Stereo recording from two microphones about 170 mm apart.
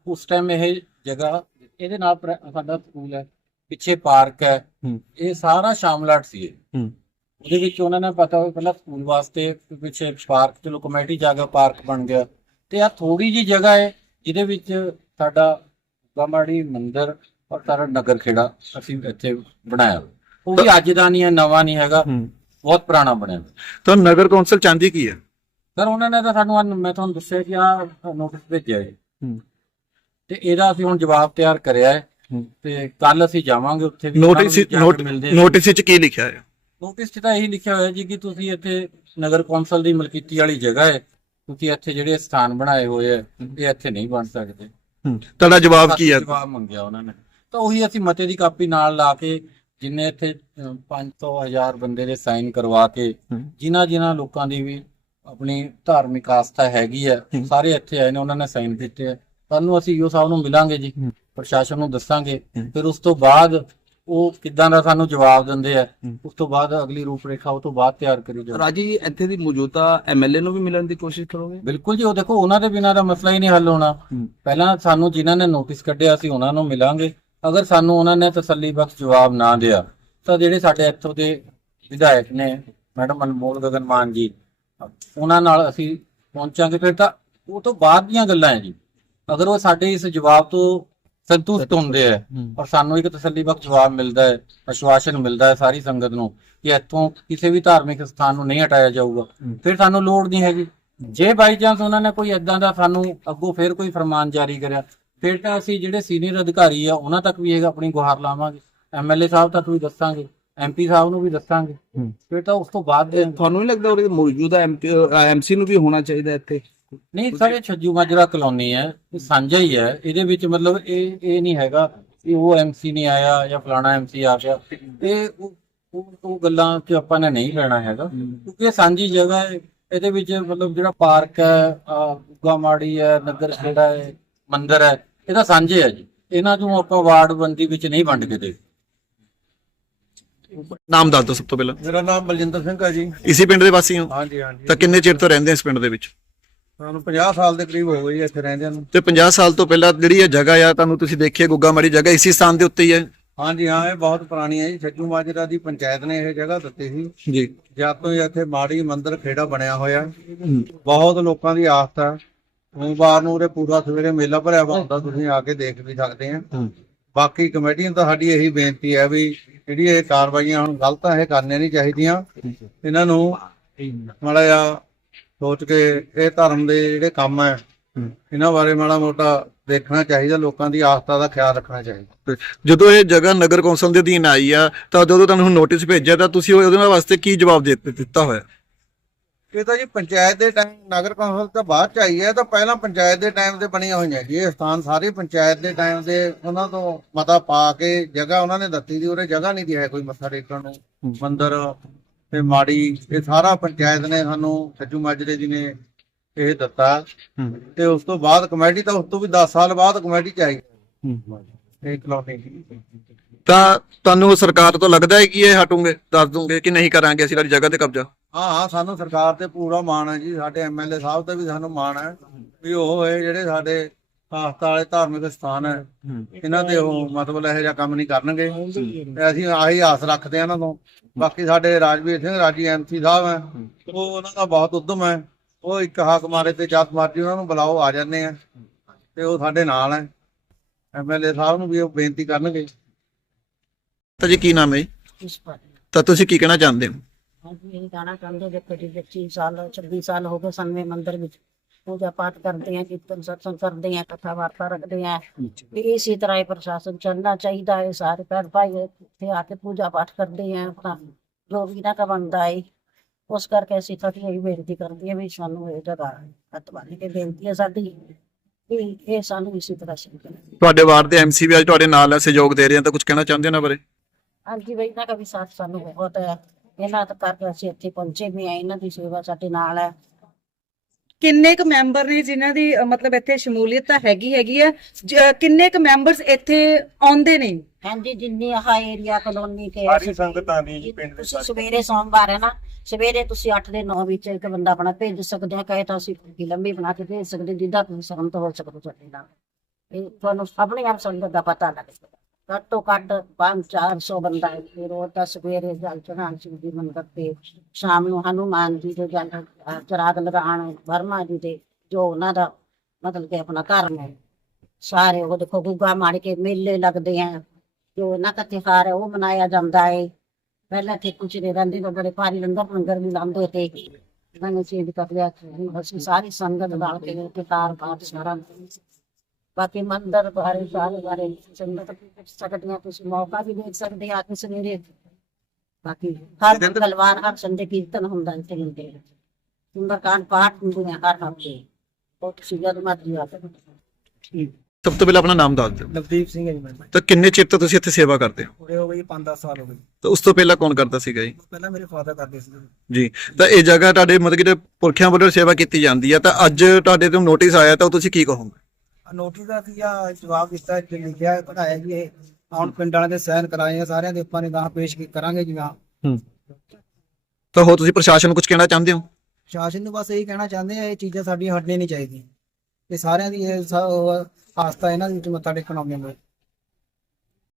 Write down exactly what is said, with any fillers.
उस टाइम यह जगह ਇਹਦੇ ਨਾਲ ਸਾਡਾ ਸਕੂਲ ਹੈ, ਪਿੱਛੇ ਪਾਰਕ ਹੈ, ਇਹ ਸਾਰਾ ਸ਼ਾਮਲਾਟ ਸੀ। ਉਹਦੇ ਵਿੱਚ ਉਹਨਾਂ ਨੇ ਪਤਾ ਹੋਇਆ ਪਹਿਲਾਂ ਸਕੂਲ ਵਾਸਤੇ, ਪਿੱਛੇ ਪਾਰਕ ਚਲੋ ਕਮੇਟੀ ਜਾ ਕੇ ਪਾਰਕ ਬਣ ਗਿਆ। ਤੇ ਆ ਥੋੜੀ ਜੀ ਜਗ੍ਹਾ ਹੈ ਜਿਹਦੇ ਵਿੱਚ ਸਾਡਾ ਗਮਾੜੀ ਮੰਦਿਰ ਔਰ ਸਾਰਾ ਨਗਰ ਖੇੜਾ ਅਸੀਂ ਇੱਥੇ ਬਣਾਇਆ। ਉਹ ਵੀ ਅੱਜ ਦਾ ਨਹੀਂ ਹੈ, ਨਵਾਂ ਨਹੀਂ ਹੈਗਾ, ਬਹੁਤ ਪੁਰਾਣਾ ਬਣਿਆ। ਤਾਂ ਨਗਰ ਕੌਂਸਲ ਚਾਹੁੰਦੀ ਕੀ ਹੈ ਸਰ? ਉਹਨਾਂ ਨੇ ਤਾਂ ਸਾਨੂੰ, ਮੈਂ ਤੁਹਾਨੂੰ ਦੱਸਿਆ ਕਿ ਆ ਨੋਟਿਸ ਭੇਜਿਆ ਹੈ ਤੇ ਇਹਦਾ ਅਸੀਂ ਹੁਣ ਜਵਾਬ ਤਿਆਰ ਕਰਿਆ ਹੈ ਤੇ ਕੱਲ ਅਸੀਂ ਜਾਵਾਂਗੇ ਉੱਥੇ ਵੀ। ਨੋਟਿਸ ਨੋਟਿਸ ਵਿੱਚ ਕੀ ਲਿਖਿਆ ਹੈ? ਨੋਟਿਸ 'ਚ ਤਾਂ ਇਹੀ ਲਿਖਿਆ ਹੋਇਆ ਜੀ ਕਿ ਤੁਸੀਂ ਇੱਥੇ ਨਗਰ ਕੌਂਸਲ ਦੀ ਮਲਕੀਤੀ ਵਾਲੀ ਜਗ੍ਹਾ ਹੈ, ਤੁਸੀਂ ਇੱਥੇ ਜਿਹੜੇ ਸਥਾਨ ਬਣਾਏ ਹੋਏ ਹੈ ਇਹ ਇੱਥੇ ਨਹੀਂ ਬਣ ਸਕਦੇ। ਤੁਹਾਡਾ ਜਵਾਬ ਕੀ ਹੈ? ਜਵਾਬ ਮੰਗਿਆ ਉਹਨਾਂ ਨੇ ਤਾਂ ਉਹੀ ਅਸੀਂ ਮਤੇ ਦੀ ਕਾਪੀ ਨਾਲ ਲਾ ਕੇ, ਜਿੰਨੇ ਇੱਥੇ ਪੰਜ ਸੌ ਹਜ਼ਾਰ ਬੰਦੇ ਦੇ ਸਾਈਨ ਕਰਵਾ ਕੇ, ਜਿਨ੍ਹਾਂ ਜਿਨ੍ਹਾਂ ਲੋਕਾਂ ਦੀ ਵੀ ਆਪਣੀ ਧਾਰਮਿਕ ਆਸਥਾ ਹੈਗੀ ਹੈ ਸਾਰੇ ਇੱਥੇ ਆਏ ਨੇ, ਉਹਨਾਂ ਨੇ ਸਾਈਨ ਕੀਤੇ ਹੈ। ਕੱਲ ਨੂੰ ਅਸੀਂ ਈਓ ਸਾਹਿਬ ਨੂੰ ਮਿਲਾਂਗੇ ਜੀ, ਪ੍ਰਸ਼ਾਸਨ ਨੂੰ ਦੱਸਾਂਗੇ, ਫਿਰ ਉਸ ਤੋਂ ਬਾਅਦ ਉਹ ਕਿੱਦਾਂ ਦਾ ਸਾਨੂੰ ਜਵਾਬ ਦਿੰਦੇ ਆ, ਉਸ ਤੋਂ ਬਾਅਦ ਅਗਲੀ ਰੂਪਰੇਖਾ ਉਹ ਤੋਂ ਬਾਅਦ ਤਿਆਰ ਕਰੀ ਜਾਵੇ। ਰਾਜੀ ਜੀ, ਇੱਥੇ ਦੀ ਮੌਜੂਦਾ ਐਮਐਲਏ ਨੂੰ ਵੀ ਮਿਲਣ ਦੀ ਕੋਸ਼ਿਸ਼ ਕਰੋਗੇ? ਬਿਲਕੁਲ ਜੀ, ਉਹ ਦੇਖੋ ਉਹਨਾਂ ਦੇ ਬਿਨਾਂ ਦਾ ਮਸਲਾ ਹੀ ਨਹੀਂ ਹੱਲ ਹੋਣਾ। ਪਹਿਲਾਂ ਸਾਨੂੰ ਜਿਨ੍ਹਾਂ ਨੇ ਨੋਟਿਸ ਕੱਢਿਆ ਅਸੀਂ ਉਹਨਾਂ ਨੂੰ ਮਿਲਾਂਗੇ, ਅਗਰ ਸਾਨੂੰ ਉਹਨਾਂ ਨੇ ਤਸੱਲੀ ਬਖਸ਼ ਜਵਾਬ ਨਾ ਦਿਆ ਤਾਂ ਜਿਹੜੇ ਸਾਡੇ ਇੱਥੋਂ ਦੇ ਵਿਧਾਇਕ ਨੇ ਮੈਡਮ ਅਨਮੋਲ ਗਗਨ ਮਾਨ ਜੀ, ਉਹਨਾਂ ਨਾਲ ਅਸੀਂ ਪਹੁੰਚਾਂਗੇ। ਫਿਰ ਤਾਂ ਉਹ ਤੋਂ ਬਾਅਦ ਦੀਆਂ ਗੱਲਾਂ ਹੈ ਜੀ। ਅਗਰ ਉਹ ਸਾਡੇ ਇਸ ਜਵਾਬ ਤੋਂ ਸੰਤੁਸ਼ਟ ਹੁੰਦੇ ਹੈ ਔਰ ਸਾਨੂੰ ਇੱਕ ਤਸੱਲੀ ਬਖਸ਼ ਜਵਾਬ ਮਿਲਦਾ ਹੈ, ਆਸ਼ਵਾਸਨ ਮਿਲਦਾ ਹੈ ਸਾਰੀ ਸੰਗਤ ਨੂੰ ਕਿ ਇੱਥੋਂ ਕਿਸੇ ਵੀ ਧਾਰਮਿਕ ਸਥਾਨ ਨੂੰ ਨਹੀਂ ਹਟਾਇਆ ਜਾਊਗਾ, ਫਿਰ ਸਾਨੂੰ ਲੋੜ ਨਹੀਂ ਹੈਗੀ। ਜੇ ਬਾਈ ਚਾਂਸ ਉਹਨਾਂ ਨੇ ਕੋਈ ਏਦਾਂ ਦਾ ਸਾਨੂੰ ਅੱਗੋਂ ਫਿਰ ਕੋਈ ਫਰਮਾਨ ਜਾਰੀ ਕਰਿਆ, ਫਿਰ ਤਾਂ ਅਸੀਂ ਜਿਹੜੇ ਸੀਨੀਅਰ ਅਧਿਕਾਰੀ ਆ ਉਹਨਾਂ ਤੱਕ ਵੀ ਇਹ ਆਪਣੀ ਗੁਹਾਰ ਲਾਵਾਂਗੇ, ਐਮਐਲਏ ਸਾਹਿਬ ਤੱਕ ਵੀ ਦੱਸਾਂਗੇ, ਐਮਪੀ ਸਾਹਿਬ ਨੂੰ ਵੀ ਦੱਸਾਂਗੇ। ਫਿਰ ਤਾਂ ਉਸ ਤੋਂ ਬਾਅਦ ਤੁਹਾਨੂੰ ਨਹੀਂ ਲੱਗਦਾ ਉਹਦੇ ਮੌਜੂਦਾ ਐਮਸੀ ਨੂੰ ਵੀ ਹੋਣਾ ਚਾਹੀਦਾ ਇੱਥੇ? ਨਹੀਂ ਸਰ, ਇਹ ਛੱਜੂ ਮਾਜਰਾ ਕਲੋਨੀ ਹੈ, ਸਾਂਝਾ ਹੀ ਹੈ। ਇਹਦੇ ਵਿੱਚ ਮਤਲਬ ਇਹ ਇਹ ਨਹੀਂ ਹੈਗਾ ਕਿ ਉਹ ਐਮਸੀ ਨਹੀਂ ਆਇਆ ਜਾਂ ਫਲਾਣਾ ਐਮਸੀ ਆ ਗਿਆ, ਇਹ ਉਹ ਗੱਲਾਂ ਤੇ ਆਪਾਂ ਨੇ ਨਹੀਂ ਲੈਣਾ ਹੈਗਾ, ਕਿਉਂਕਿ ਇਹ ਸਾਂਝੀ ਜਗ੍ਹਾ ਹੈ। ਇਹਦੇ ਵਿੱਚ ਮਤਲਬ ਜਿਹੜਾ ਪਾਰਕ ਹੈ, ਗੁੱਗਾ ਮਾੜੀ ਹੈ, ਨਗਰ ਖੇੜਾ ਹੈ, ਮੰਦਿਰ ਹੈ, ਇਹ ਤਾਂ ਸਾਂਝੇ ਹੈ ਜੀ। ਇਹਨਾਂ ਨੂੰ ਆਪਾਂ ਵਾਰਡ ਬੰਦੀ ਵਿੱਚ ਨਹੀਂ ਵੰਡ ਕੇ ਦੇ। ਨਾਮ ਦੱਸ ਦਿਓ ਸਭ ਤੋਂ ਪਹਿਲਾਂ। ਮੇਰਾ ਨਾਮ ਬਲਜਿੰਦਰ ਸਿੰਘ ਹੈ ਜੀ। ਇਸੇ ਪਿੰਡ ਦੇ ਵਾਸੀ ਹੋ? ਹਾਂਜੀ ਹਾਂਜੀ। ਤਾਂ ਕਿੰਨੇ ਚਿਰ ਤੋਂ ਰਹਿੰਦੇ ਇਸ ਪਿੰਡ ਦੇ ਵਿੱਚ? ਸਾਨੂੰ ਪੰਜਾਹ ਸਾਲ ਦੇ ਕਰੀਬ ਹੋ ਗਏ ਇੱਥੇ ਰਹਿੰਦਿਆਂ ਨੂੰ। ਤੇ ਪੰਜਾਹ ਸਾਲ ਤੋਂ ਪਹਿਲਾਂ ਜਿਹੜੀ ਇਹ ਜਗ੍ਹਾ ਆ ਤੁਹਾਨੂੰ ਤੁਸੀਂ ਦੇਖੀਏ ਗੁੱਗਾ ਮਾੜੀ ਜਗ੍ਹਾ ਇਸੇ ਸਥਾਨ ਦੇ ਉੱਤੇ ਹੀ ਹੈ? ਹਾਂਜੀ ਹਾਂ, ਇਹ ਬਹੁਤ ਪੁਰਾਣੀ ਹੈ ਜੀ। ਛੱਜੂ ਮਾਜਰਾ ਦੀ ਪੰਚਾਇਤ ਨੇ ਇਹ ਜਗ੍ਹਾ ਦਿੱਤੀ ਸੀ ਜੀ। ਜਦ ਤੋਂ ਇੱਥੇ ਮਾੜੀ ਮੰਦਿਰ ਖੇੜਾ ਬਣਿਆ ਹੋਇਆ, ਬਹੁਤ ਲੋਕਾਂ ਦੀ ਆਸਥਾ ਹੈ। ਸੋਮਵਾਰ ਨੂੰ ਉਰੇ ਪੂਰਾ ਸਵੇਰੇ ਮੇਲਾ ਭਰਿਆ ਹੁੰਦਾ, ਤੁਸੀਂ ਆ ਕੇ ਦੇਖ ਵੀ ਸਕਦੇ ਆ। ਬਾਕੀ ਕਮੇਟੀ ਨੂੰ ਤਾਂ ਸਾਡੀ ਇਹੀ ਬੇਨਤੀ ਹੈ ਵੀ ਜਿਹੜੀ ਇਹ ਕਾਰਵਾਈਆਂ ਹੁਣ ਗਲਤ ਇਹ ਕਰਨੀਆਂ ਨਹੀਂ ਚਾਹੀਦੀਆਂ। ਇਹਨਾਂ ਨੂੰ ਮਾੜਾ ਜਿਹਾ ਸੋਚ ਕੇ ਇਹ ਧਰਮ ਦੇ ਜਿਹੜੇ ਕੰਮ ਹੈ ਇਹਨਾਂ ਬਾਰੇ ਮਾੜਾ ਮੋਟਾ ਦੇਖਣਾ ਚਾਹੀਦਾ, ਲੋਕਾਂ ਦੀ ਆਸਥਾ ਦਾ ਖਿਆਲ ਰੱਖਣਾ ਚਾਹੀਦਾ। ਜਦੋਂ ਇਹ ਜਗ੍ਹਾ ਨਗਰ ਕੌਂਸਲ ਦੇ ਅਧੀਨ ਆਈ ਆ ਤਾਂ ਜਦੋਂ ਤੁਹਾਨੂੰ ਨੋਟਿਸ ਭੇਜਿਆ ਤਾਂ ਤੁਸੀਂ ਉਹਦੇ ਵਾਸਤੇ ਕੀ ਜਵਾਬ ਦੇ ਦਿੱਤਾ ਹੋਇਆ? ਇਹ ਤਾਂ ਜੀ ਪੰਚਾਇਤ ਦੇ ਟਾਈਮ, ਨਗਰ ਕੌਂਸਲ ਤਾਂ ਬਾਅਦ ਚ ਆਈ ਹੈ, ਤਾਂ ਪਹਿਲਾਂ ਪੰਚਾਇਤ ਦੇ ਟਾਈਮ ਤੇ ਬਣੀਆਂ ਹੋਈਆਂ ਜੀ ਇਹ ਸਥਾਨ ਸਾਰੇ ਪੰਚਾਇਤ ਦੇ ਟਾਈਮ ਦੇ। ਉਹਨਾਂ ਤੋਂ ਮਤਾ ਪਾ ਕੇ ਜਗ੍ਹਾ ਉਹਨਾਂ ਨੇ ਦਿੱਤੀ ਦੀ, ਉਹਦੇ ਜਗ੍ਹਾ ਨਹੀਂ ਦੀ ਹੈ ਕੋਈ ਮੱਥਾ ਟੇਕਣ ਨੂੰ, ਮੰਦਿਰ ਤੇ ਮਾੜੀ, ਇਹ ਸਾਰਾ ਪੰਚਾਇਤ ਨੇ ਸਾਨੂੰ ਸੱਜੂ ਮਾਜਰੇ ਜੀ ਨੇ ਇਹ ਦਿੱਤਾ। ਤੇ ਉਸ ਤੋਂ ਬਾਅਦ ਕਮੇਟੀ ਤਾਂ ਉਸ ਤੋਂ ਵੀ ਦਸ ਸਾਲ ਬਾਅਦ ਕਮੇਟੀ ਚ ਆਈ ਇਹ ਕਲੋਨੀ। ਤਾਂ ਤੁਹਾਨੂੰ ਸਰਕਾਰ ਤੋਂ ਲੱਗਦਾ ਹੈ ਕਿ ਇਹ ਹਟੂਗੇ, ਦੱਸ ਦੂੰਗੇ ਕਿ ਨਹੀਂ ਕਰਾਂਗੇ ਅਸੀਂ ਸਾਡੀ ਜਗ੍ਹਾ ਤੇ ਕਬਜ਼ਾ? ਹਾਂ ਹਾਂ, ਸਾਨੂੰ ਸਰਕਾਰ ਤੇ ਪੂਰਾ ਮਾਣ ਹੈ ਜੀ, ਸਾਡੇ ਐਮ ਐਲ ਏ ਸਾਹਿਬ ਤੇ ਵੀ ਸਾਨੂੰ ਮਾਣ ਹੈ ਵੀ ਉਹ ਇਹ ਜਿਹੜੇ ਸਾਡੇ ਆਸਥਾ ਵਾਲੇ ਧਾਰਮਿਕ ਸਥਾਨ ਹੈ ਇਹਨਾਂ ਤੇ ਉਹ ਮਤਲਬ ਇਹੋ ਜਿਹਾ ਕੰਮ ਨਹੀਂ ਕਰਨਗੇ। ਅਸੀਂ ਆਹੀ ਆਸ ਰੱਖਦੇ ਹਾਂ ਇਹਨਾਂ ਤੋਂ। ਬਾਕੀ ਸਾਡੇ ਰਾਜਵੀਰ ਸਿੰਘ ਰਾਜੀ ਐਮ ਸੀ ਸਾਹਿਬ ਹੈ, ਉਹ ਉਹਨਾਂ ਦਾ ਬਹੁਤ ਉਦਮ ਹੈ, ਉਹ ਇੱਕ ਹਾਕ ਮਾਰੇ ਤੇ ਜਦ ਮਰਜੀ ਉਹਨਾਂ ਨੂੰ ਬੁਲਾਓ ਆ ਜਾਂਦੇ ਆ, ਤੇ ਉਹ ਸਾਡੇ ਨਾਲ ਹੈ। ਐਮ ਐਲ ਏ ਸਾਹਿਬ ਨੂੰ ਵੀ ਉਹ ਬੇਨਤੀ ਕਰਨਗੇ। ਤਾਂ ਜੀ ਕੀ ਨਾਮ ਹੈ ਜੀ? ਤਾਂ ਤੁਸੀਂ ਕੀ ਕਹਿਣਾ ਚਾਹੁੰਦੇ ਹੋ? यही कहना चाहते देखो जी, पच्चीस साल छब्बीस साल हो गए सन में मंदिर में पूजा पाठ करते हैं, कीर्तन सत्संग करते हैं, कथा वार्ता रखते हैं। इसी तरह प्रशासन चलना चाहिए है। सारे भैन भाई इतने आके पूजा पाठ करते हैं, अपना जो भी इन्हों का बनता है उस करके असीं साडी यही बेनती करती है भी सानू ये जगह हत्थ बन के बेनती है साडी भी ये सानू इसी तरह से। तुहाडे वार्ड दे एमसी भी अज तुहाडे नाल सहयोग दे रहे हैं, तो कुछ कहना चाहते हो ना बारे? हाँ जी भाई, इन्हों का भी साथ सानू बहुत है, ਇਹਨਾਂ ਕਰਕੇ ਅਸੀਂ ਇੱਥੇ ਪਹੁੰਚੇ ਵੀ ਆ, ਇਹਨਾਂ ਦੀ ਸੇਵਾ ਸਾਡੇ ਨਾਲ ਹੈ। ਕਿੰਨੇ ਕੁ ਮੈਂਬਰ ਨੇ ਜਿਨ੍ਹਾਂ ਦੀ ਮਤਲਬ ਇੱਥੇ ਸ਼ਮੂਲੀਅਤ ਤਾਂ ਹੈਗੀ ਹੈਗੀ ਹੈ? ਕਿੰਨੇ ਕੁ ਮੈਂਬਰਸ ਇੱਥੇ ਆਉਂਦੇ ਨੇ? ਹਾਂਜੀ, ਜਿੰਨੀ ਆਹ ਏਰੀਆ ਕਲੋਨੀ ਤੇ ਸਾਰੀ ਸੰਗਤਾਂ ਦੀ ਪਿੰਡ ਦੇ ਸਾਰੇ। ਸਵੇਰੇ ਸੋਮਵਾਰ ਹੈ ਨਾ, ਸਵੇਰੇ ਤੁਸੀਂ ਅੱਠ ਦੇ ਨੌ ਵਿੱਚ ਇੱਕ ਬੰਦਾ ਆਪਣਾ ਭੇਜ ਸਕਦੇ ਆ, ਕਹੇ ਤਾਂ ਅਸੀਂ ਲੰਬੀ ਬਣਾ ਕੇ ਭੇਜ ਸਕਦੇ, ਜਿੱਦਾਂ ਤੁਸੀਂ ਸੰਗਤ ਹੋ ਸਕੋ ਤੁਹਾਡੇ ਨਾਲ। ਇਹ ਤੁਹਾਨੂੰ ਆਪਣੇ ਆਪ ਸੰਗਤ ਦਾ ਪਤਾ ਲੱਗੇਗਾ। घट्टो घट पांच चार सौ बंदा रोज का सवेरे जल चढ़ान शिव जी मंदिर से, शाम को हनुमान जी के जल चराग लगान, वर्मा जी के जो उन्होंने मतलब के अपना धर्म है सारे। वो देखो गुग्गा मार के मेले लगते हैं, जो इन्हों का त्योहार है वो मनाया जाता है। पहले थे कुछ नहीं रही तो बड़े भारी लंगर लंगर भी लाते थे, मैंने चेंज कर लिया। सारी संगत डाल के त्योहार पाठ सारा बाकी मंदिर बारे सारे बारे संगत सकते हैं, तुम मौका भी देख सकते हैं आके सवेरे। बाकी हर मंगलवार हर संडे कीर्तन होंदा इत्थे मंदिर, सुंदरकांड पाठ होंदे हर हफ्ते, बहुत सुजद मर्जी आके। ठीक, सब तो पहले अपना नाम दस दो। नवदीप सिंह है जी मैं। तो किन्ने चिर तो तुसीं इत्थे सेवा करते हो? पूरे हो गए पांच दस साल हो गए। तो उस तो पहला कौन करता सीगा जी? पहला मेरे फादर करते सी जी। तो ये जगह तुहाडे मतलब कि पुरखियां वल्लों सेवा कीती जांदी है, तो अज तुहाडे तो नोटिस आया, तो तुसीं की कहोगे? नोटिस का जवाब दिता लिखा पढ़ाया जी, हम पिंड वाले साइन कराए हैं सारे दे उपर निगाह पेश करांगे जी। हाँ, तो हो तुसीं प्रशासन कुछ कहना चाहते हो? प्रशासन बस यही कहना चाहते हैं, ये चीज़ां साडी हटनी नहीं चाहिए, ये सारे दी आस्था इन्हां दे विच मत्था टेकण आउंदे ने।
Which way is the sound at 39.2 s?
25° right (ahead or behind).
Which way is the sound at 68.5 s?
25° left (ahead or behind).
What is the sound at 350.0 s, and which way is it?
Speech, centre (ahead or behind).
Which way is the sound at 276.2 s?
30° right (ahead or behind).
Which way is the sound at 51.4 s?
25° right (ahead or behind).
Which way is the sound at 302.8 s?
25° right (ahead or behind).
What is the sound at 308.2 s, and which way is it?
Speech, 25° right (ahead or behind).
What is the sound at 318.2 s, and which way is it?
Speech, 30° right (ahead or behind).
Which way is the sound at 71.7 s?
25° right (ahead or behind).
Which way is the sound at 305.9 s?
30° right (ahead or behind).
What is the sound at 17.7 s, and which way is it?
Speech, 30° right (ahead or behind).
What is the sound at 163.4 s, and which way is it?
A man's voice, 20° right (ahead or behind).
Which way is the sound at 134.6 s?
25° right (ahead or behind).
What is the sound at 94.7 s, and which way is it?
A man's voice, 25° right (ahead or behind).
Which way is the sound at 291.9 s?
35° right (ahead or behind).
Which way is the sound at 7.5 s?
25° right (ahead or behind).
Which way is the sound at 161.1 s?
20° right (ahead or behind).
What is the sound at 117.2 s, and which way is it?
A man's voice, 30° right (ahead or behind).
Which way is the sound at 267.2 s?
5° right (ahead or behind).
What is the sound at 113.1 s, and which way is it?
A man's voice, 30° left (ahead or behind).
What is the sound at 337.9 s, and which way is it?
A woman's voice, 35° right (ahead or behind).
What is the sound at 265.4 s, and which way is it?
A woman's voice, 20° right (ahead or behind).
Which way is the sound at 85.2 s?
25° right (ahead or behind).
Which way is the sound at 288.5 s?
30° right (ahead or behind).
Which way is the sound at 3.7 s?
35° right (ahead or behind).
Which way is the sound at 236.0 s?
20° right (ahead or behind).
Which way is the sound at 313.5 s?
30° right (ahead or behind).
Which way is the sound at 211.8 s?
20° right (ahead or behind).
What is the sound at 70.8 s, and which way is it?
Speech, 30° left (ahead or behind).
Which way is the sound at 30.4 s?
25° right (ahead or behind).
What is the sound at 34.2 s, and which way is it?
Speech, 5° right (ahead or behind).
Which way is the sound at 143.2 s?
Centre (ahead or behind).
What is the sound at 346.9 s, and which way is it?
Speech, centre (ahead or behind).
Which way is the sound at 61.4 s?
25° right (ahead or behind).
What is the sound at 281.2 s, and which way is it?
Speech, 85° right.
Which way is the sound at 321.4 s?
30° right (ahead or behind).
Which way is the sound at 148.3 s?
20° right (ahead or behind).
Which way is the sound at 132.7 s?
25° right (ahead or behind).